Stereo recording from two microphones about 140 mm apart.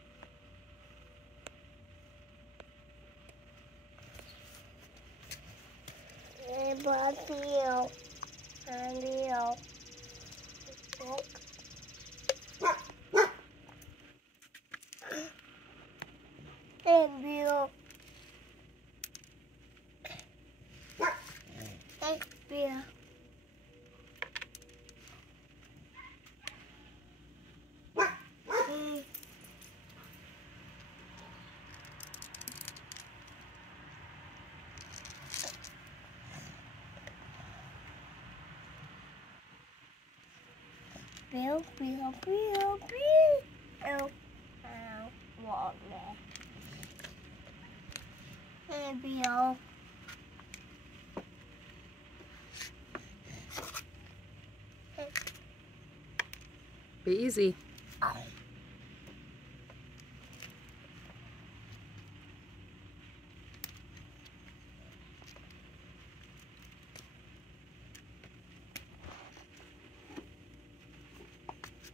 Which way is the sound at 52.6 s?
25° left (ahead or behind).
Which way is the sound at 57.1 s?
5° right (ahead or behind).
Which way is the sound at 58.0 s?
20° right (ahead or behind).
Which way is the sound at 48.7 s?
15° right (ahead or behind).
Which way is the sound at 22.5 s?
15° right (ahead or behind).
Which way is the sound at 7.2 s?
20° right (ahead or behind).